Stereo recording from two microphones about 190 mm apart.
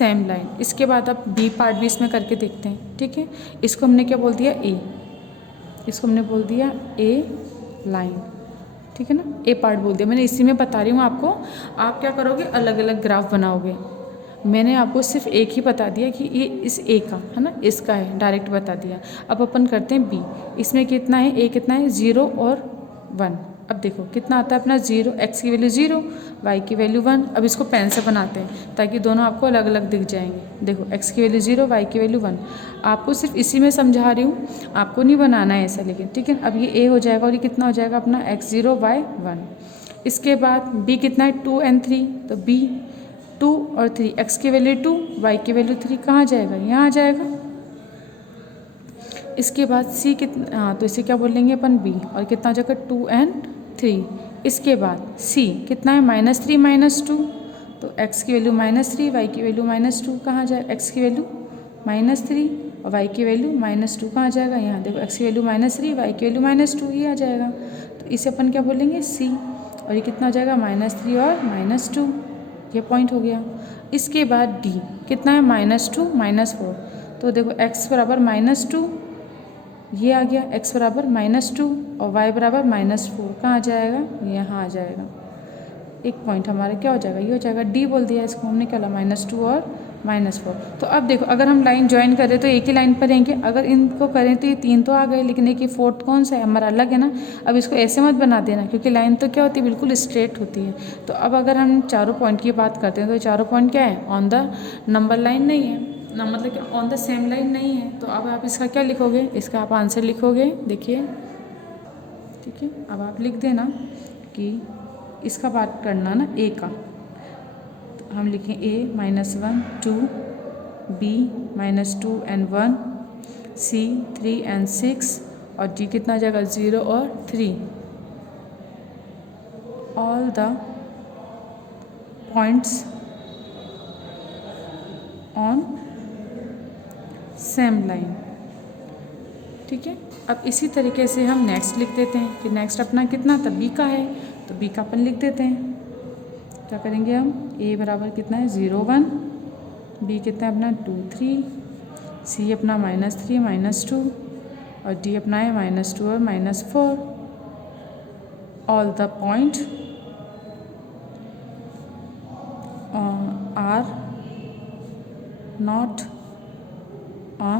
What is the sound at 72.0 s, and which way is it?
A woman's voice, 45° left (ahead or behind).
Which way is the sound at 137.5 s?
55° left (ahead or behind).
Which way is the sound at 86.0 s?
50° left (ahead or behind).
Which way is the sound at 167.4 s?
55° left (ahead or behind).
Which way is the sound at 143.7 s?
60° left (ahead or behind).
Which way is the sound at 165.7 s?
55° left (ahead or behind).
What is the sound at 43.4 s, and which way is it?
A woman's voice, 55° left (ahead or behind).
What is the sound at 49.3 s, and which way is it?
A woman's voice, 55° left (ahead or behind).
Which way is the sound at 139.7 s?
55° left (ahead or behind).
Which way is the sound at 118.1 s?
50° left (ahead or behind).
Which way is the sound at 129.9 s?
55° left (ahead or behind).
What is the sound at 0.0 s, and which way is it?
A woman's voice, 60° left (ahead or behind).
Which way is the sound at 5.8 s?
50° left (ahead or behind).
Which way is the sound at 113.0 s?
60° left (ahead or behind).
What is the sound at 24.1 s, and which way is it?
A woman's voice, 55° left (ahead or behind).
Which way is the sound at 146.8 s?
50° left (ahead or behind).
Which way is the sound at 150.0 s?
50° left (ahead or behind).